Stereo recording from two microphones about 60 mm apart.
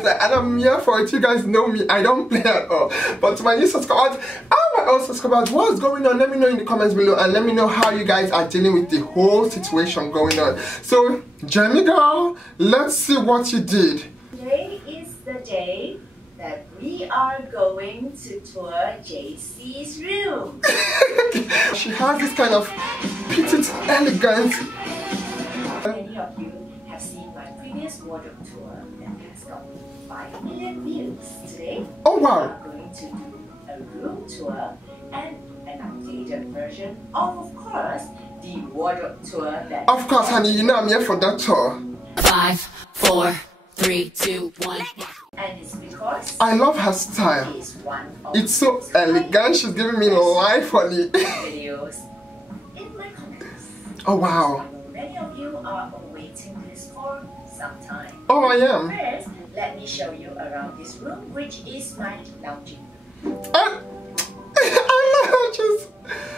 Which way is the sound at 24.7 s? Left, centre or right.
Right.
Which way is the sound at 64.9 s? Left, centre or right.
Centre.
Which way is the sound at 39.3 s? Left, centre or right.
Right.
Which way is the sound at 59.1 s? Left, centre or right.
Right.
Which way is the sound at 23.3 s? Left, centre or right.
Centre.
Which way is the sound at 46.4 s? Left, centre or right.
Centre.